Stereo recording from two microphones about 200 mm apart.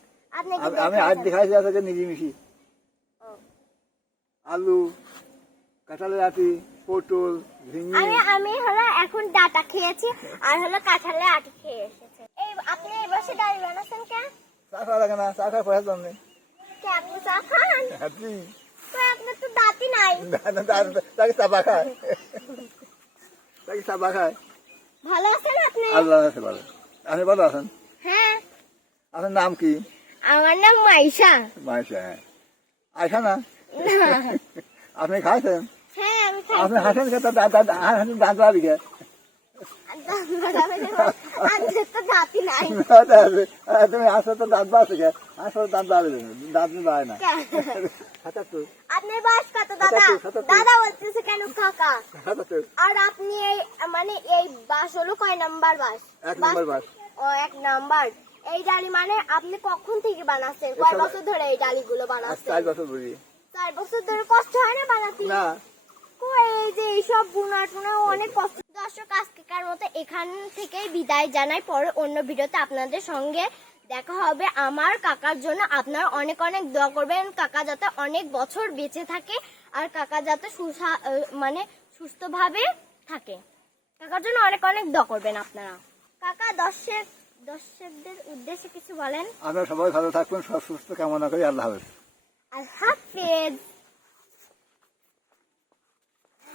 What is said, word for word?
আমি হাত দেখাইছি আছে নিজে মিশি আলু কাঁঠালের আটি পটল ঝিঙে আমি আমি হলো এখন ডাটা খেয়েছি আর হলো কাঁঠালের আটি খেয়ে এসেছি এই আপনি এই বসে দাঁড়িয়ে বানাচ্ছেন কেন চা খাওয়া লাগে না চা খাওয়া পয়সা জন্য কে আপনি চা খান আপনি তো আপনার তো দাঁতই নাই না না তাকে চা খায় তাকে চা খায় ভালো আছেন আপনি আল্লাহ আছে ভালো আপনি ভালো আছেন হ্যাঁ আপনার নাম কি আমার নাম মাইশা মাইশা হ্যাঁ আয়শা না আপনি খাইছেন হ্যাঁ আমি খাইছি আপনি হাসেন কে দাঁত দাঁত হাসেন দাঁত লাগি কে আজকে তো দাঁতই নাই তুমি আসো তো দাঁত বাসে কে আসো দাঁত লাগবে দাঁত নি বায় না সাতাত্তর আপনি বয়স কত দাদা দাদা বলতেছে কেন কাকা সাতাত্তর আর আপনি এই মানে এই বাস হলো কয় নাম্বার বাস এক নাম্বার বাস ও এক নাম্বার এই ডালি মানে আপনি কখন থেকে বানাচ্ছেন কয় বছর ধরে এই ডালিগুলো বানাচ্ছেন চার বছর ধরে চার বছর ধরে কষ্ট হয় না বানাতে না কই এই যে এইসব বুনা টুনা অনেক কষ্ট দর্শক আজকেকার মতো এখান থেকেই বিদায় জানাই পরে অন্য ভিডিওতে আপনাদের সঙ্গে দেখা হবে আমার কাকার জন্য আপনারা অনেক অনেক দোয়া করবেন কাকা যাতে অনেক বছর বেঁচে থাকে আর কাকা যাতে মানে সুস্থভাবে থাকে কাকার জন্য অনেক অনেক দোয়া করবেন আপনারা কাকা দর্শক দর্শকদের উদ্দেশ্যে কিছু বলেন আপনারা সবাই ভালো থাকবেন সব সুস্থ কামনা করি আল্লাহ হাফেজ আল্লাহ হাফেজ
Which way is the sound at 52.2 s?
10° right (ahead or behind).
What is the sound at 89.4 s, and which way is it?
Speech, 5° right (ahead or behind).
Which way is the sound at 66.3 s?
15° left (ahead or behind).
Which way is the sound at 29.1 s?
Centre (ahead or behind).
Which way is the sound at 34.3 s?
5° right (ahead or behind).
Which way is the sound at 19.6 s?
10° left (ahead or behind).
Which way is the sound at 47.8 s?
10° right (ahead or behind).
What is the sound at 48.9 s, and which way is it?
A child's voice, 10° left (ahead or behind).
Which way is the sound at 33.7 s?
45° left (ahead or behind).